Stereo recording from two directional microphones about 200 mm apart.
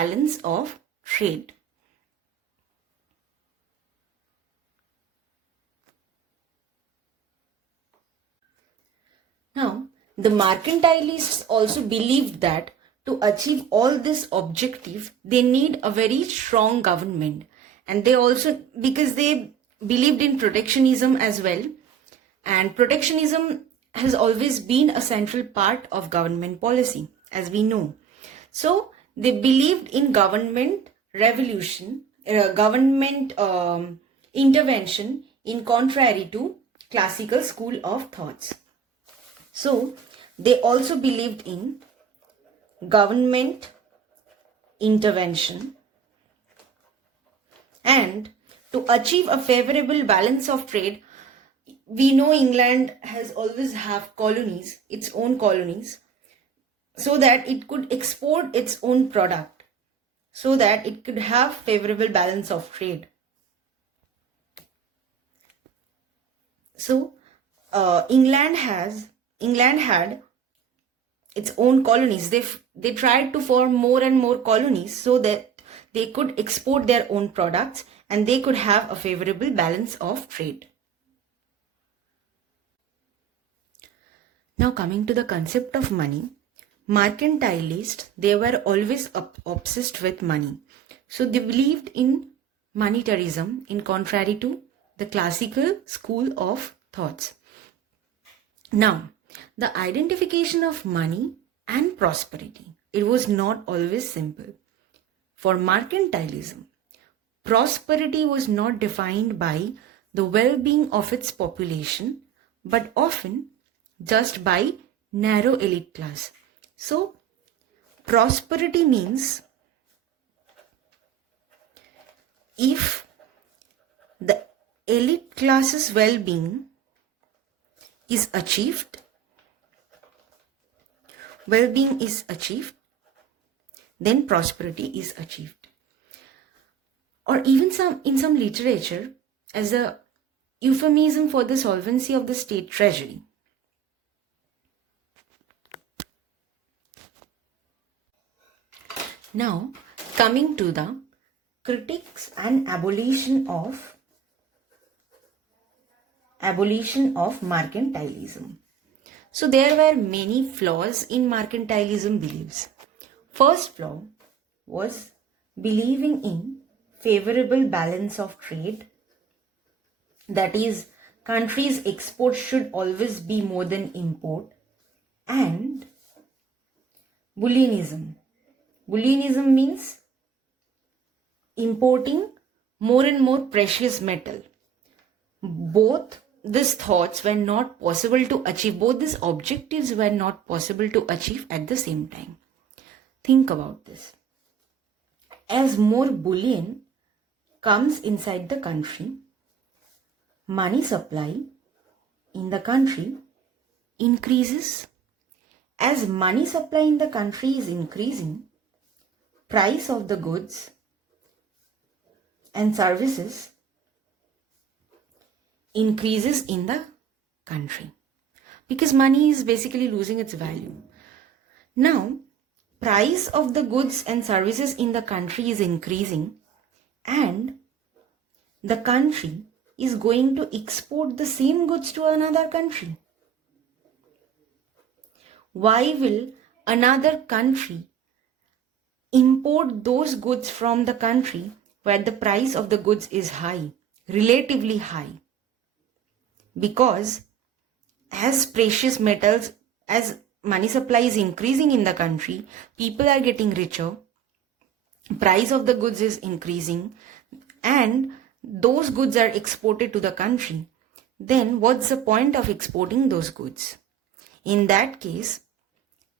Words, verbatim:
balance of trade. Now, the mercantilists also believed that to achieve all this objective, they need a very strong government. And they also, because they believed in protectionism as well. And protectionism has always been a central part of government policy, as we know. So, they believed in government revolution, uh, government um, intervention in contrary to classical school of thoughts. So, they also believed in government intervention, and to achieve a favorable balance of trade, we know England has always have colonies, its own colonies, so that it could export its own product, so that it could have favorable balance of trade. So, uh, England has England had its own colonies. They they tried to form more and more colonies so that they could export their own products and they could have a favorable balance of trade. Now coming to the concept of money, mercantilists, they were always up, obsessed with money. So they believed in monetarism in contrary to the classical school of thoughts. Now, the identification of money and prosperity, it was not always simple. For mercantilism, prosperity was not defined by the well-being of its population, but often just by narrow elite class. So, prosperity means if the elite class's well-being is achieved, well-being is achieved, then prosperity is achieved. Or even some in some literature, as a euphemism for the solvency of the state treasury. Now, coming to the critics and abolition of abolition of mercantilism. So there were many flaws in mercantilism beliefs. First flaw was believing in favorable balance of trade. That is, countries' export should always be more than import. And Bullionism. Bullionism means importing more and more precious metal. Both these thoughts were not possible to achieve. Both these objectives were not possible to achieve at the same time. Think about this. As more bullion comes inside the country, money supply in the country increases. As money supply in the country is increasing, price of the goods and services increases in the country because money is basically losing its value. Now, price of the goods and services in the country is increasing and the country is going to export the same goods to another country. Why will another country import those goods from the country where the price of the goods is high, relatively high? Because as precious metals, as money supply is increasing in the country, people are getting richer, price of the goods is increasing, and those goods are exported to the country. Then what's the point of exporting those goods? In that case,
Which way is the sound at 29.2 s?
30° right (ahead or behind).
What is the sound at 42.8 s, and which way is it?
Speech, 25° right (ahead or behind).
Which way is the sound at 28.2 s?
35° right (ahead or behind).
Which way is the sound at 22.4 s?
35° right (ahead or behind).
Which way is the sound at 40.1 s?
25° right (ahead or behind).